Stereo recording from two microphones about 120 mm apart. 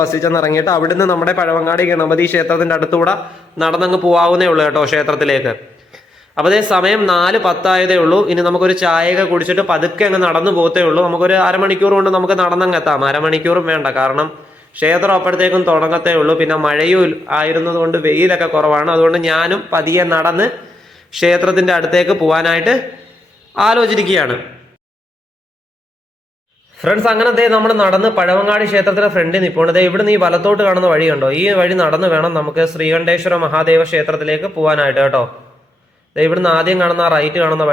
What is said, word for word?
ബസ്സിൽ ചെന്ന് ഇറങ്ങിയിട്ട് അവിടുന്ന് നമ്മുടെ പഴവങ്ങാടി ഗണപതി ക്ഷേത്രത്തിന്റെ അടുത്തൂടെ നടന്നങ്ങ് പോവാവുന്നേ ഉള്ളൂ കേട്ടോ ക്ഷേത്രത്തിലേക്ക്. അപ്പോൾ അതേ സമയം നാല് പത്തായതേ ഉള്ളൂ. ഇനി നമുക്കൊരു ചായയൊക്കെ കുടിച്ചിട്ട് പതുക്കെ അങ്ങ് നടന്നു പോകത്തേ ഉള്ളൂ. നമുക്കൊരു അരമണിക്കൂർ കൊണ്ട് നമുക്ക് നടന്നങ്ങ് എത്താം. അരമണിക്കൂറും വേണ്ട, കാരണം ക്ഷേത്രം അപ്പോഴത്തേക്കും തുടങ്ങത്തേ ഉള്ളൂ. പിന്നെ മഴയും ആയിരുന്നത് കൊണ്ട് വെയിലൊക്കെ കുറവാണ്. അതുകൊണ്ട് ഞാനും പതിയെ നടന്ന് ക്ഷേത്രത്തിന്റെ അടുത്തേക്ക് പോകാനായിട്ട് ആലോചിച്ചിരിക്കുകയാണ്. ഫ്രണ്ട്സ്, അങ്ങനത്തെ നമ്മൾ നടന്ന് പഴവങ്ങാടി ക്ഷേത്രത്തിന്റെ ഫ്രണ്ടിൽ നിൽപ്പുണ്ട്. ഇവിടെ നിന്ന് ഈ വലത്തോട്ട് കാണുന്ന വഴി കണ്ടോ, ഈ വഴി നടന്ന് വേണം നമുക്ക് ശ്രീകണ്ഠേശ്വര മഹാദേവ ക്ഷേത്രത്തിലേക്ക് പോകാനായിട്ട് കേട്ടോ. ഇവിടുന്ന് ആദ്യം കാണുന്ന റൈറ്റ് കാണുന്ന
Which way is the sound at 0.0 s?
25° left (ahead or behind).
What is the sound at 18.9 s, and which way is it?
A man's voice, 10° right (ahead or behind).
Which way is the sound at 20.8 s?
Centre (ahead or behind).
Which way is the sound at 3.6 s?
5° right (ahead or behind).